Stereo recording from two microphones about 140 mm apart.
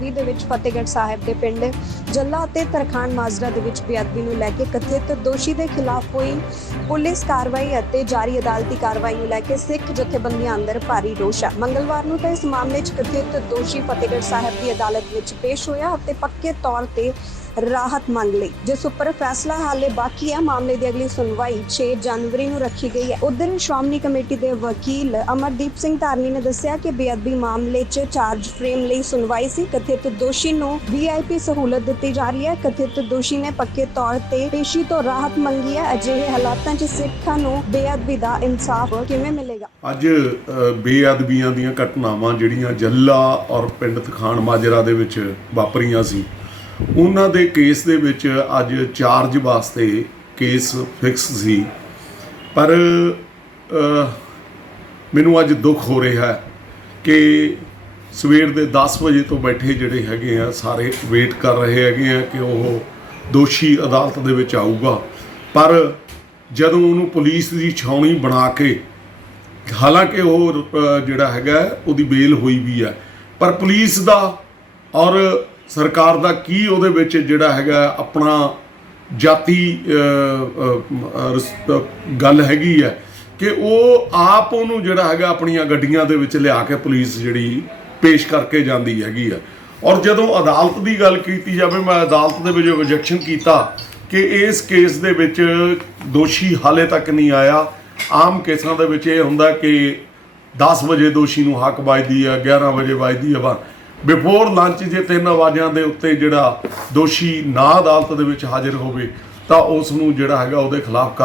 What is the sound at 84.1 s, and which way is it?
Speech, centre (ahead or behind).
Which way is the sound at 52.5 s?
Centre (ahead or behind).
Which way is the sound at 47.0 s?
Centre (ahead or behind).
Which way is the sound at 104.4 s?
Centre (ahead or behind).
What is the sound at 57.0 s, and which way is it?
Speech, 5° right (ahead or behind).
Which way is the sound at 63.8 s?
20° right (ahead or behind).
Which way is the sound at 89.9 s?
Centre (ahead or behind).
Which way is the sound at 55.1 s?
Centre (ahead or behind).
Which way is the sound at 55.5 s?
25° right (ahead or behind).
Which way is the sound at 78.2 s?
20° right (ahead or behind).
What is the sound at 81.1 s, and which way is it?
Speech, 20° right (ahead or behind).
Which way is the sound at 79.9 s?
5° left (ahead or behind).